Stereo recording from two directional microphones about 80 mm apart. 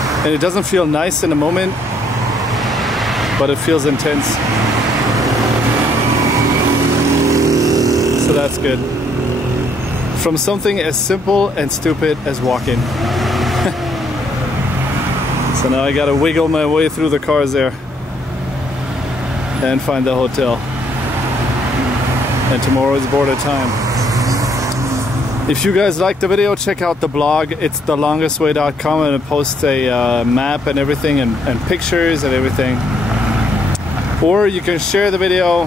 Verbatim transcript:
And it doesn't feel nice in the moment, but it feels intense. So that's good. From something as simple and stupid as walking. So now I gotta wiggle my way through the cars there and find the hotel. And tomorrow is border time. If you guys liked the video, check out the blog. It's the longest way dot com, and it posts a uh, map and everything, and, and pictures and everything. Or you can share the video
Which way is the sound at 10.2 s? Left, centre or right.
Centre.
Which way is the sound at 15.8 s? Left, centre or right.
Centre.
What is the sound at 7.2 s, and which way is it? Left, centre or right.
Vehicle, right.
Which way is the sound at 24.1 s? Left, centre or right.
Right.